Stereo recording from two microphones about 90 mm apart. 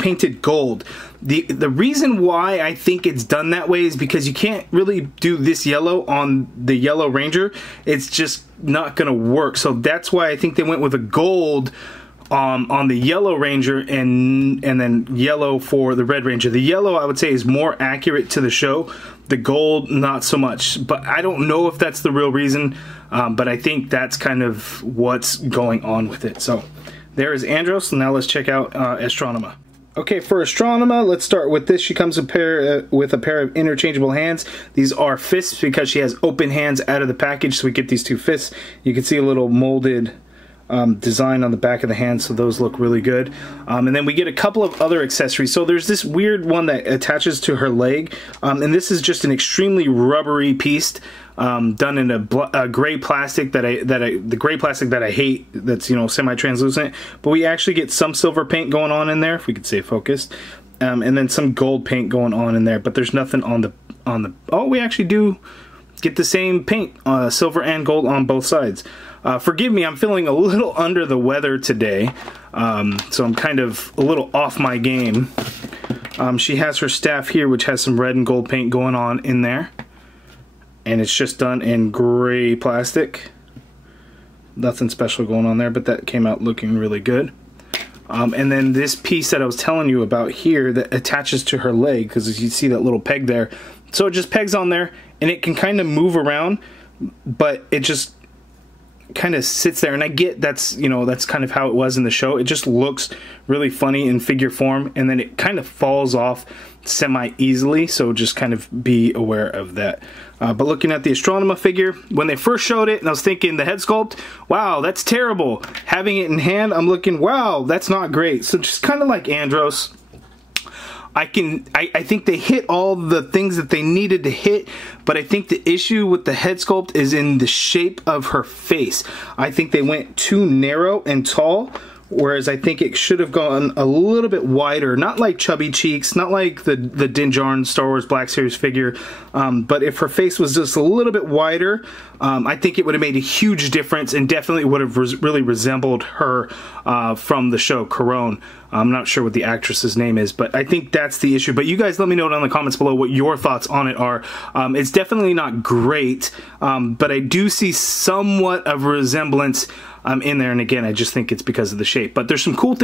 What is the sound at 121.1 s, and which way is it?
Speech, centre (ahead or behind).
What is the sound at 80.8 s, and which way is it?
Speech, centre (ahead or behind).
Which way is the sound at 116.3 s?
5° right (ahead or behind).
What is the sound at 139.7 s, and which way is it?
Speech, 10° right (ahead or behind).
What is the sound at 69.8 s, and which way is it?
Speech, centre (ahead or behind).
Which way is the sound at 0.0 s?
Centre (ahead or behind).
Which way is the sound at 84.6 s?
Centre (ahead or behind).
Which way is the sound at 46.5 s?
5° right (ahead or behind).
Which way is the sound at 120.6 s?
Centre (ahead or behind).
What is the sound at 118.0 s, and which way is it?
Speech, 15° right (ahead or behind).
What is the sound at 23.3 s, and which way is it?
Speech, centre (ahead or behind).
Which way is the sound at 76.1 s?
5° right (ahead or behind).